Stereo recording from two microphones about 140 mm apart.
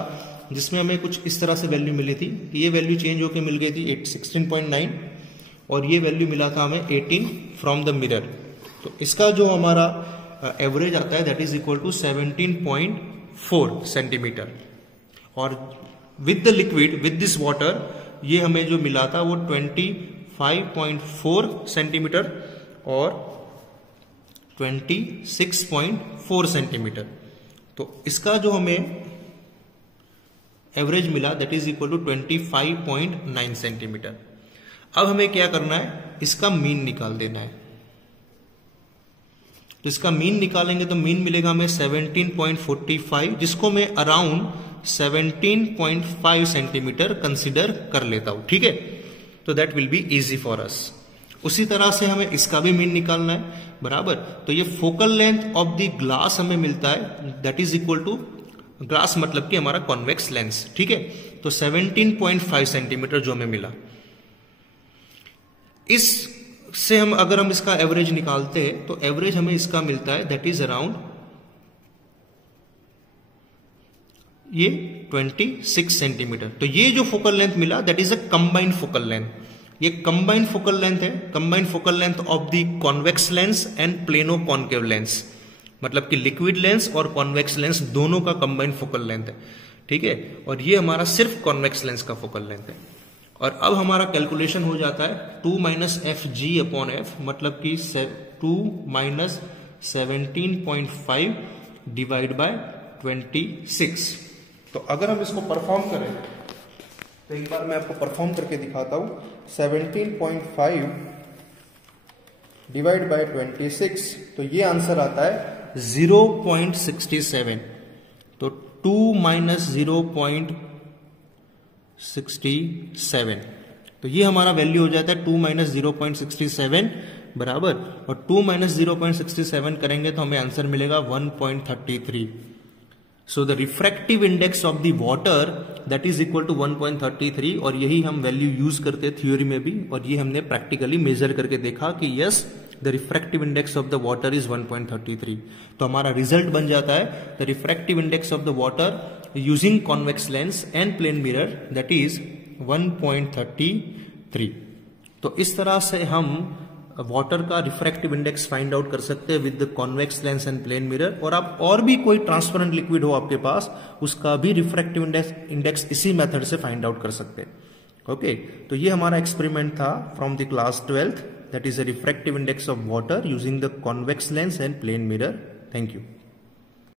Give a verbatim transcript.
जिसमें हमें कुछ इस तरह से वैल्यू मिली थी कि ये वैल्यू चेंज होकर मिल गई थी सिक्सटीन पॉइंट नाइन और ये वैल्यू मिला था हमें एटीन फ्रॉम द मिरर। तो इसका जो हमारा एवरेज आता है that is equal to seventeen point four centimetre और with the liquid with this water ये हमें जो मिला था वो twenty five point four centimetre और twenty six point four centimetre. तो इसका जो हमें एवरेज मिला that is equal to twenty five point nine centimetre. अब हमें क्या करना है, इसका मीन निकाल देना है। तो इसका मीन निकालेंगे तो मीन मिलेगा हमें सेवनटीन पॉइंट फोर फाइव, जिसको मैं around seventeen point five centimetre consider कर लेता हूं। ठीक है, तो that will be easy for us. उसी तरह से हमें इसका भी मीन निकालना है बराबर। तो ये focal length of the glass हमें मिलता है that is equal to, glass मतलब कि हमारा कॉन्वेक्स लेंस। ठीक है, तो सेवनटीन पॉइंट फाइव सेंटीमीटर जो हमें मिला, इस से हम अगर हम इसका एवरेज निकालते हैं तो एवरेज हमें इसका मिलता है दैट इज अराउंड ये छब्बीस सेंटीमीटर। तो ये जो फोकल लेंथ मिला that is a combined focal length. ये कंबाइंड फोकल लेंथ है, combined focal length of the convex lens and plano concave lens, मतलब कि लिक्विड लेंस और कॉन्वेक्स लेंस दोनों का कंबाइंड फोकल लेंथ है। ठीक है, और ये हमारा सिर्फ कॉन्वेक्स लेंस का फोकल लेंथ है। और अब हमारा कैलकुलेशन हो जाता है to minus F G upon F, मतलब कि to minus seventeen point five divide by twenty six. तो अगर हम इसको परफॉर्म करें तो एक बार मैं आपको परफॉर्म करके दिखाता हूं। Seventeen point five divide by twenty six, तो ये आंसर आता है जीरो पॉइंट सिक्सटी सेवन। तो to minus zero point sixty seven, तो ये हमारा वैल्यू हो जाता है to minus zero point sixty seven बराबर। और to minus zero point sixty seven करेंगे तो हमें आंसर मिलेगा one point thirty three. So the refractive index of the water that is equal to one point thirty three. और यही हम value use करते हैं थ्योरी में भी, और ये हमने प्रैक्टिकली मेजर करके देखा कि yes the refractive index of the water is one point thirty three. तो हमारा रिजल्ट बन जाता है the refractive index of the water using convex lens and plane mirror that is one point thirty three. तो इस तरह से हम वाटर का रिफ्रैक्टिव इंडेक्स फाइंड आउट कर सकते हैं with the convex lens and plane mirror. और आप और भी कोई ट्रांसपेरेंट लिक्विड हो आपके पास, उसका भी रिफ्रैक्टिव इंडेक्स इंडेक्स इसी मेथड से फाइंड आउट कर सकते हैं। ओके, तो ये हमारा एक्सपेरिमेंट था from the class twelfth, that is a refractive index of water using the convex lens and plane mirror. Thank you.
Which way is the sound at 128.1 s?
60° left (ahead or behind).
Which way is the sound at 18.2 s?
55° left (ahead or behind).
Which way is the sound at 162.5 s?
35° left (ahead or behind).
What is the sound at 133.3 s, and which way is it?
A man's voice, 50° left (ahead or behind).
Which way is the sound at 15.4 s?
45° left (ahead or behind).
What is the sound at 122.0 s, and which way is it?
A man's voice, 60° left (ahead or behind).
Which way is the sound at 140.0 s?
50° left (ahead or behind).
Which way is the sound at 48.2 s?
35° left (ahead or behind).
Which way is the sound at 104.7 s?
30° left (ahead or behind).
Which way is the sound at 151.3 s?
75° left (ahead or behind).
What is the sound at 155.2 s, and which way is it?
A man's voice, 40° left (ahead or behind).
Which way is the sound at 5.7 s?
65° left (ahead or behind).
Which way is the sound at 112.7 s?
35° left (ahead or behind).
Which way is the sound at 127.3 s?
35° left (ahead or behind).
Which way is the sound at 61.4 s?
60° left (ahead or behind).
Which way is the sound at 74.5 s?
55° left (ahead or behind).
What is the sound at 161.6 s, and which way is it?
A man's voice, 50° left (ahead or behind).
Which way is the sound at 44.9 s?
50° left (ahead or behind).